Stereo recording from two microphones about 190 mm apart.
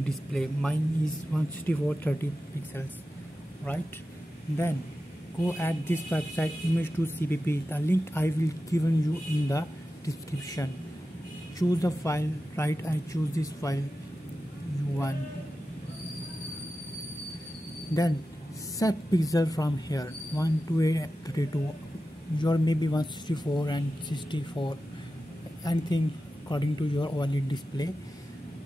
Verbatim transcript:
display. Mine is one sixty-four thirty pixels, right? Then go at this website image to C P P. The link I will given you in the description. Choose the file, right? I choose this file U one. Then set pixel from here one twenty-eight thirty-two. Your maybe one sixty-four and sixty-four, anything according to your O L E D display.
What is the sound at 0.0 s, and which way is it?
Speech, centre (ahead or behind).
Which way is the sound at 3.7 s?
10° left (ahead or behind).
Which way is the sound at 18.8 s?
20° left (ahead or behind).